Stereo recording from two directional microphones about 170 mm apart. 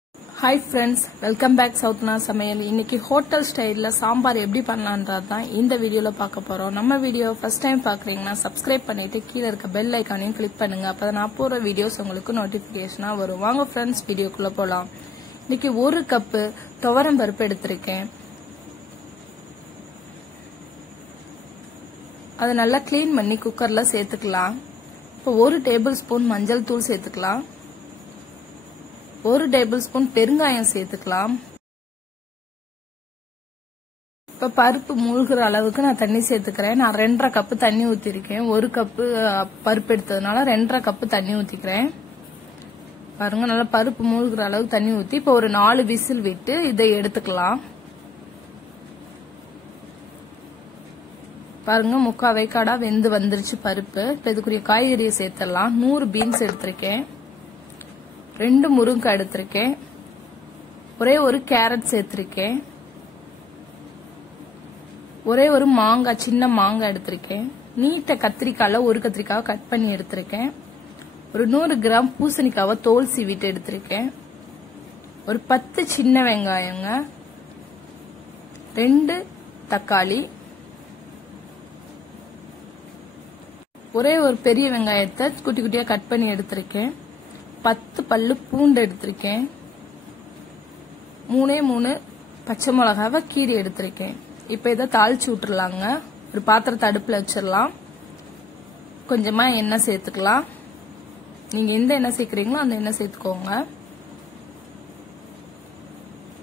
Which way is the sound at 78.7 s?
15° left (ahead or behind).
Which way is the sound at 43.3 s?
10° left (ahead or behind).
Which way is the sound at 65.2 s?
15° left (ahead or behind).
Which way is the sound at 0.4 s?
20° left (ahead or behind).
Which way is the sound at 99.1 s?
20° left (ahead or behind).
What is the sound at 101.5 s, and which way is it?
A woman's voice, 20° left (ahead or behind).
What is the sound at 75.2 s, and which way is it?
A woman's voice, 20° left (ahead or behind).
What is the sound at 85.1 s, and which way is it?
A woman's voice, 20° left (ahead or behind).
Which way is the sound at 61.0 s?
15° left (ahead or behind).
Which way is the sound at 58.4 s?
15° left (ahead or behind).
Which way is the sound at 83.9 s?
20° left (ahead or behind).